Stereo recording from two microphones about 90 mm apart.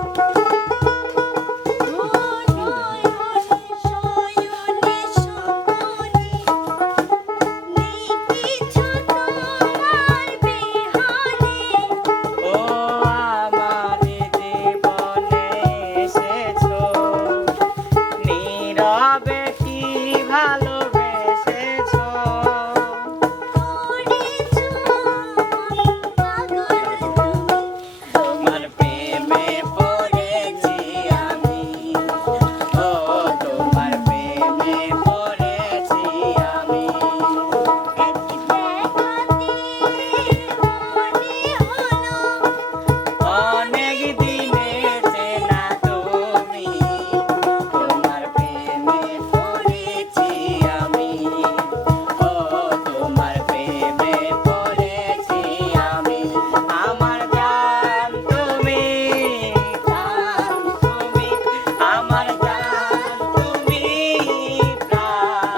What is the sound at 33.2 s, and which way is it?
Music, 40° left (ahead or behind).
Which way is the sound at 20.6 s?
40° left (ahead or behind).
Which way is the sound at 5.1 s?
45° left (ahead or behind).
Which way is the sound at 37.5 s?
50° left (ahead or behind).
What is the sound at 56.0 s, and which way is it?
Music, 40° left (ahead or behind).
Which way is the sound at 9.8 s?
15° left (ahead or behind).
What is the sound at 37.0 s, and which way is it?
Music, 65° left (ahead or behind).